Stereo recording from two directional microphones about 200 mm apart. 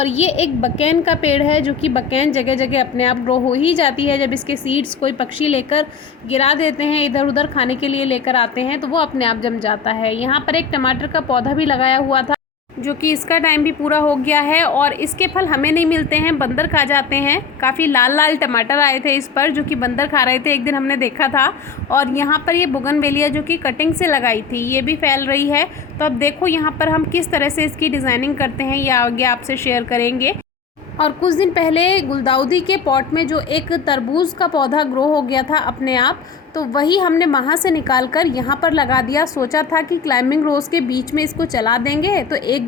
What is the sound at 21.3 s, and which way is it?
A woman's voice, 15° left (ahead or behind).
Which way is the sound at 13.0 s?
15° left (ahead or behind).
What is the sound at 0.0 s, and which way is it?
A woman's voice, 30° left (ahead or behind).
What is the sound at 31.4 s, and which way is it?
A woman's voice, 25° left (ahead or behind).